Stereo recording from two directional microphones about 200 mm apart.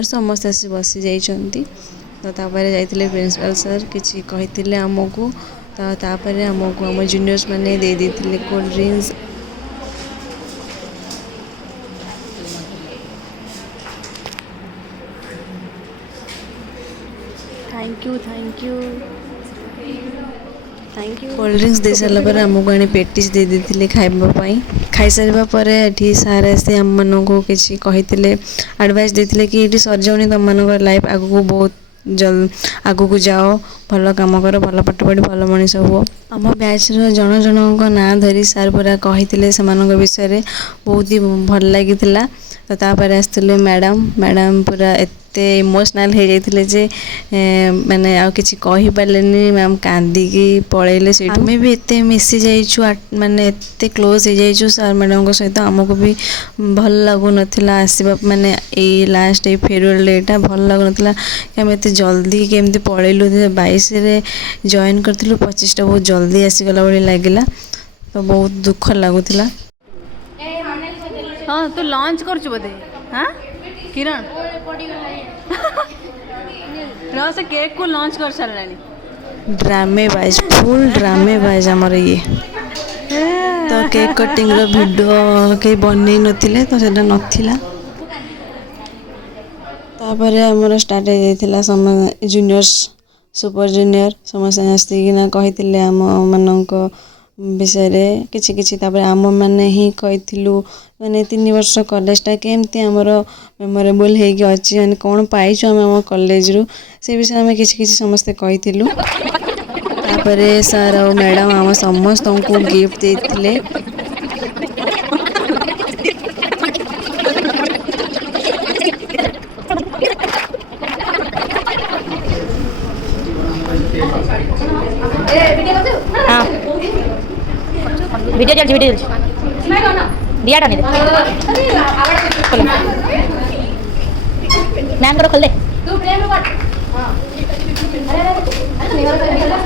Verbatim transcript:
समस्त आसी बसी जाइछन्ती तो तापर जाइथिले प्रिंसिपल सर किछि कहिथिले हमकु तो तापर हमकु हम जूनियर्स माने दे देथिले cold drinks thank you thank you thank you cold drinks दे सारा पर हमको आनी पेटिस दे देथिले खाइबा पई खाइ सारिबा परे एठी सारे से हम मन को किछि कहिथिले एडवाइस देथिले कि एठी सर जाउनी तम मन लाइफ आगु को बहुत जल आगु को जाओ भल काम करो भल पाठ पढ़ी भल मनीष हुओ आम बैच जन जन ना धरी सार पूरा कहिथिले सेमानक विषय रे बहुत ही भल लागिथिला तो तापर आस्थिले मैडम मैडम पूरा एते इमोशनल हो जाइथिले जे माने आ किछि कहि पालेनी मैम कांदी की पळेले सेठ हमें भी एते मिसी जाइछु माने एते क्लोज हो जाइछु सर मैडम को सहित हमको भी भल लागु नथिला आसीबा माने ए लास्ट ए फेयरवेल डेटा भल लागु नथिला कि हम एते जल्दी केमती पळेलु बाईस रे जॉइन करथिलु पच्चीस टा बहुत जल्दी आसी गला बळी लागिला तो बहुत दुख लागुथिला हां तू लॉन्च करछु बदे हां किरण ना से केक को लॉन्च कर सारानी ड्रामेबाज फुल ड्रामेबाज हमर ये तो केक कटिंग रो वीडियो के बनै नथिले तो सेटा नथिला तापर हमर स्टार्ट हो जाइथिला समय जूनियर्स सुपर जूनियर समस्त आस्ती कि ना कहिथिले हम मानक विषय रे किछि किछि तापर आम माने ही कहिथिलु माने तीन वर्ष कॉलेज टा केमती हमरो मेमोरेबल हे कि अछि माने कोन पाइछु हम हम कॉलेज रु से विषय हम किछि किछि समस्त कहिथिलु तापर सर और मैडम हम समस्त को गिफ्ट देथिले हां वीडियो चल वीडियो चल दिया डाने दे मैम को खोल दे तू प्लेन में हां अरे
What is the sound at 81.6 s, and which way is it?
Speech, 60° left (ahead or behind).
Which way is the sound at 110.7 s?
45° left (ahead or behind).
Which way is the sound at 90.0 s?
35° left (ahead or behind).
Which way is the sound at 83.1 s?
10° left (ahead or behind).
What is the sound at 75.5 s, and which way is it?
A woman's voice, 5° left (ahead or behind).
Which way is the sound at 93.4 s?
25° left (ahead or behind).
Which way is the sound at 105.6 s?
25° left (ahead or behind).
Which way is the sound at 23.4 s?
55° left (ahead or behind).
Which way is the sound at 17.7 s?
20° right (ahead or behind).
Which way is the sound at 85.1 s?
55° left (ahead or behind).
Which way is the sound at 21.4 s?
50° left (ahead or behind).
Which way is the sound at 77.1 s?
15° left (ahead or behind).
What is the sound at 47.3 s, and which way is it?
Speech, 55° left (ahead or behind).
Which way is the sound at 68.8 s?
55° left (ahead or behind).